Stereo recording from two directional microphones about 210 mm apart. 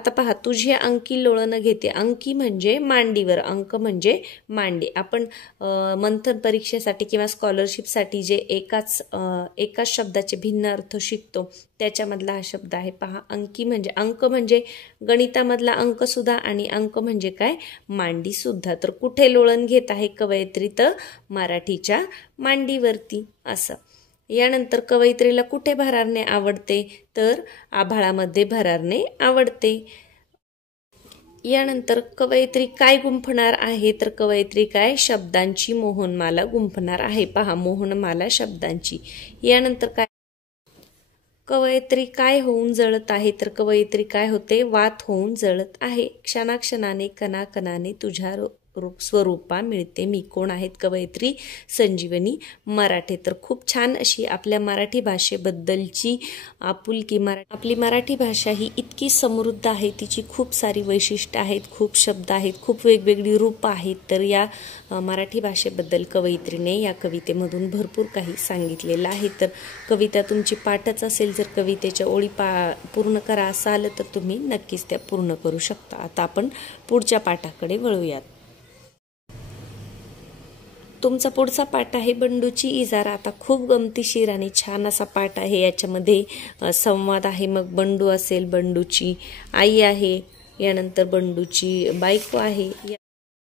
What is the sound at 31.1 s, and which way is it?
A woman's voice, 40° left (ahead or behind).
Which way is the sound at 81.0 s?
30° left (ahead or behind).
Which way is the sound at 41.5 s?
40° left (ahead or behind).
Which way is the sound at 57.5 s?
30° left (ahead or behind).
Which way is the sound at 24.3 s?
45° left (ahead or behind).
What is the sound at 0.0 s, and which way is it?
Speech, 50° left (ahead or behind).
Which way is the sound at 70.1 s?
40° left (ahead or behind).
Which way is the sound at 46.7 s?
45° left (ahead or behind).